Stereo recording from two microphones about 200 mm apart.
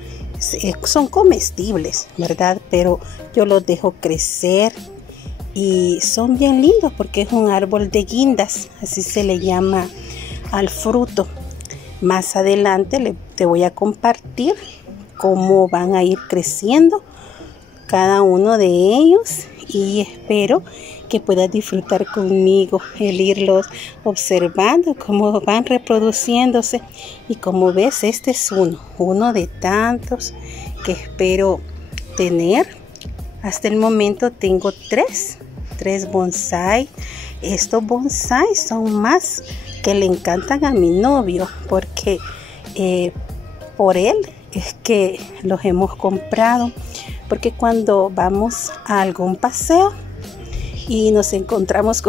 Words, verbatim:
son comestibles, ¿verdad? Pero yo los dejo crecer y son bien lindos porque es un árbol de guindas, así se le llama al fruto. Más adelante le, te voy a compartir cómo van a ir creciendo cada uno de ellos y espero que puedas disfrutar conmigo el irlos observando cómo van reproduciéndose. Y como ves, este es uno, uno de tantos que espero tener. Hasta el momento tengo tres, tres bonsai. Estos bonsai son más que le encantan a mi novio porque eh, por él es que los hemos comprado, porque cuando vamos a algún paseo y nos encontramos con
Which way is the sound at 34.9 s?
Centre (ahead or behind).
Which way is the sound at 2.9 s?
20° left (ahead or behind).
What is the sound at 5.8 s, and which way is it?
A woman's voice, 15° left (ahead or behind).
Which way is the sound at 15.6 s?
Centre (ahead or behind).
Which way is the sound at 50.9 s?
Centre (ahead or behind).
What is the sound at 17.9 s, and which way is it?
Speech, centre (ahead or behind).